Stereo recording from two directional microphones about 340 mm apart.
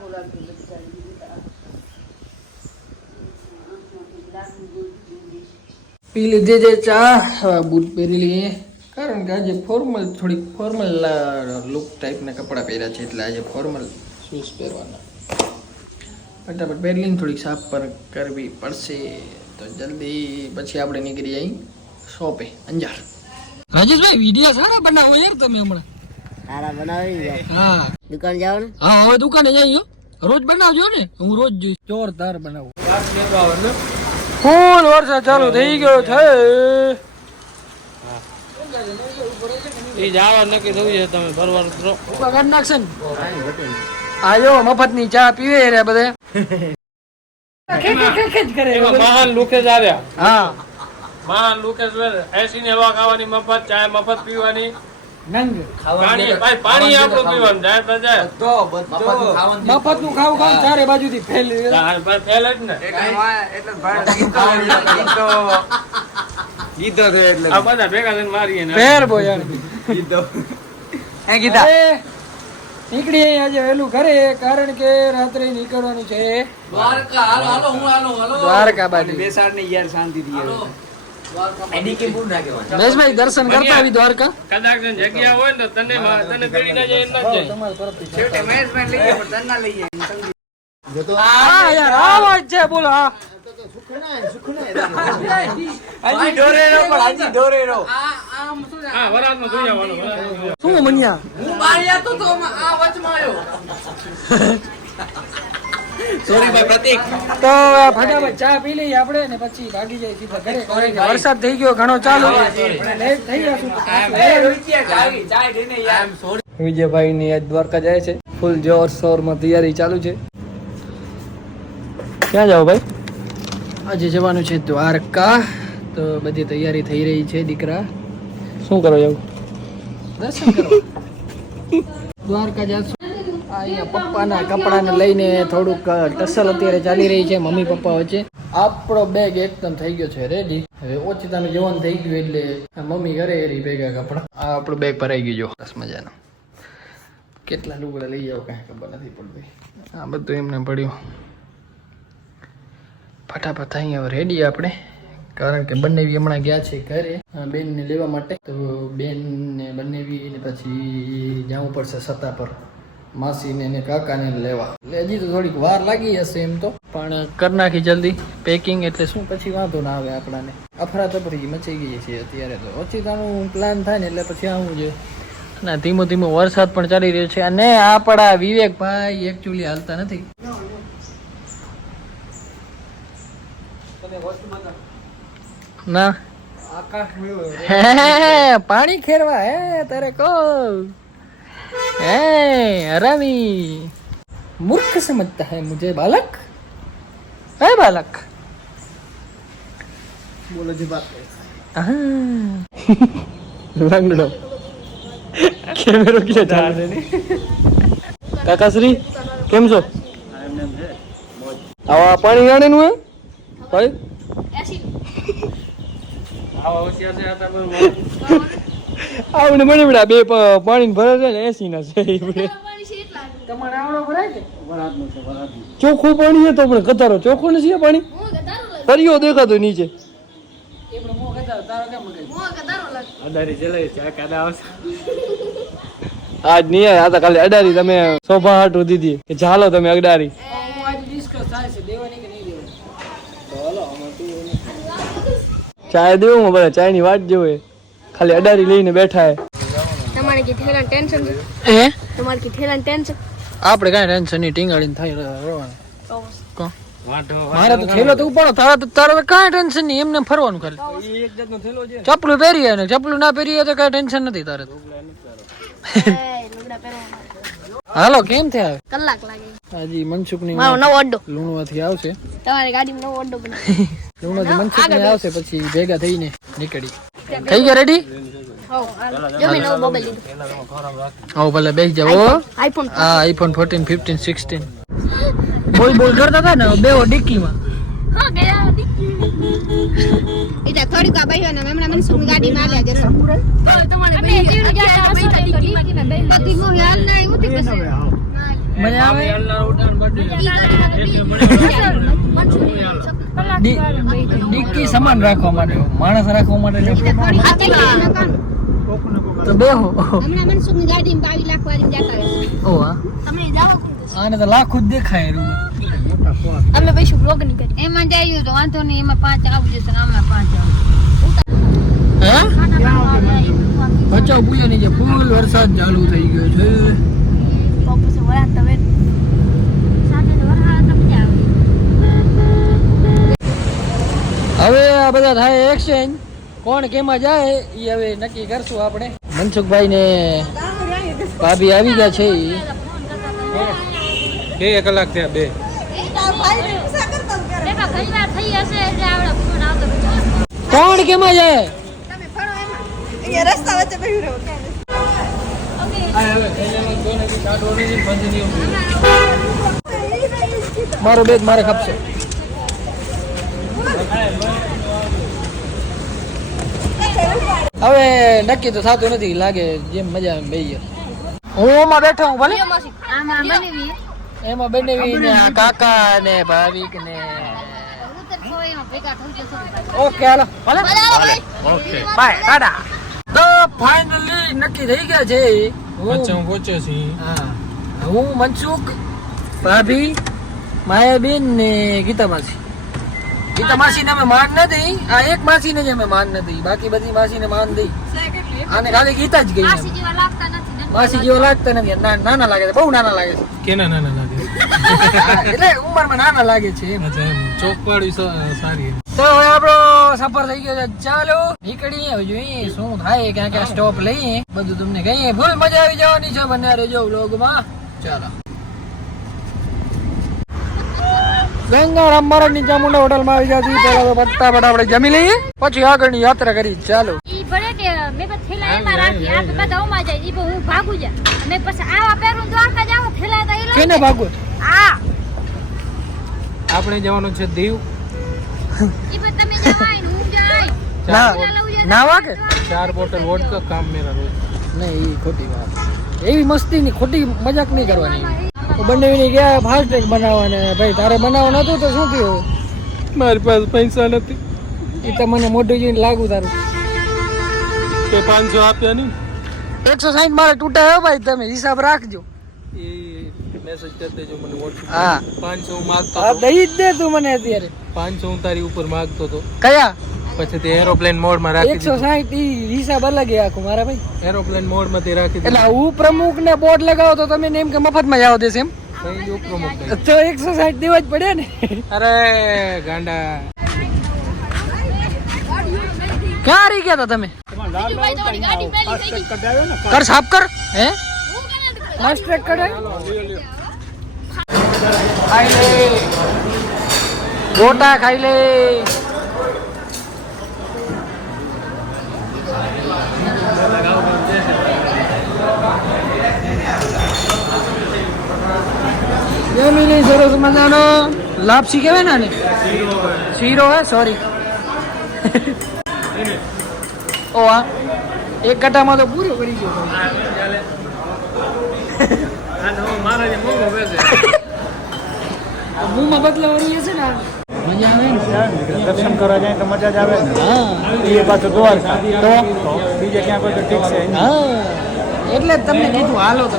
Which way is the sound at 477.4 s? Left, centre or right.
Right.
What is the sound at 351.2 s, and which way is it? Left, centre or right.
A man's voice, centre.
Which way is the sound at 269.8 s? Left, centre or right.
Centre.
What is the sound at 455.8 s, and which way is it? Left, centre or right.
Speech, centre.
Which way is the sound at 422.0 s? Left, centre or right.
Centre.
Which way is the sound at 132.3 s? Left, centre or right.
Centre.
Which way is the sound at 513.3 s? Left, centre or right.
Centre.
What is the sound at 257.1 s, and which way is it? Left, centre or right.
Speech, left.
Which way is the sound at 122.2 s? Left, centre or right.
Centre.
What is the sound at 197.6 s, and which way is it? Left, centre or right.
A woman's voice, centre.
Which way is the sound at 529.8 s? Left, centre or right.
Centre.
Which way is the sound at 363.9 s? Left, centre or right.
Centre.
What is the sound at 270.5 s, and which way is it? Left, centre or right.
Speech, centre.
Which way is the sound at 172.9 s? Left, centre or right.
Centre.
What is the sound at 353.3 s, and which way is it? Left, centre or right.
Speech, centre.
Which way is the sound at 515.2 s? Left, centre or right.
Centre.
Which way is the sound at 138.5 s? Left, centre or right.
Centre.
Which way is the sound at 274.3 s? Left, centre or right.
Left.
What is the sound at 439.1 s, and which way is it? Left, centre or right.
Speech, right.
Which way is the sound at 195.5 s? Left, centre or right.
Centre.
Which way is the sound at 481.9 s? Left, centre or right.
Centre.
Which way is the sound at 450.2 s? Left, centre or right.
Left.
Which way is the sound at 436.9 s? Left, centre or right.
Centre.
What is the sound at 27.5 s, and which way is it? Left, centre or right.
Speech, centre.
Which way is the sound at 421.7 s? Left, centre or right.
Right.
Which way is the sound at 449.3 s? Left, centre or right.
Centre.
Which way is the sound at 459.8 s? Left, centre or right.
Centre.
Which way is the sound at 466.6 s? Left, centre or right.
Centre.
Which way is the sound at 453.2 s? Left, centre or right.
Centre.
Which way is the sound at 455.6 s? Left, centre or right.
Right.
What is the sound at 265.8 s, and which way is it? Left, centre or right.
Speech, centre.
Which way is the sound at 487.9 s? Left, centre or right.
Centre.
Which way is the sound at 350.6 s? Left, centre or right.
Centre.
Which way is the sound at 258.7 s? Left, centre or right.
Centre.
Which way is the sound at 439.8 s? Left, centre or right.
Right.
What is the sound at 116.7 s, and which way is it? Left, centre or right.
A man's voice, centre.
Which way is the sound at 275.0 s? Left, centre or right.
Centre.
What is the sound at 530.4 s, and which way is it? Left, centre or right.
Speech, centre.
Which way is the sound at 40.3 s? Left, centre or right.
Right.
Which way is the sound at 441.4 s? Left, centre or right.
Right.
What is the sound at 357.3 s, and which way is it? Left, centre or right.
Speech, centre.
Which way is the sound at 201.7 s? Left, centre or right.
Centre.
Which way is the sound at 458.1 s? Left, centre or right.
Right.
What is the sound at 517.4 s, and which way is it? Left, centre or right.
Speech, centre.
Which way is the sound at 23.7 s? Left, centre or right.
Centre.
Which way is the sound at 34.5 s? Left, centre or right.
Centre.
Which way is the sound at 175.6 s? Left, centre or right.
Centre.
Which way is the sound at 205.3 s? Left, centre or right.
Centre.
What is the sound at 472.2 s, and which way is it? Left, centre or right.
A woman's voice, right.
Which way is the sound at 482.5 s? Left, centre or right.
Centre.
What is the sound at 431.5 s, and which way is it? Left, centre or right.
Speech, centre.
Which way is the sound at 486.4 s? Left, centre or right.
Centre.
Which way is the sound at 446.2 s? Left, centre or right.
Centre.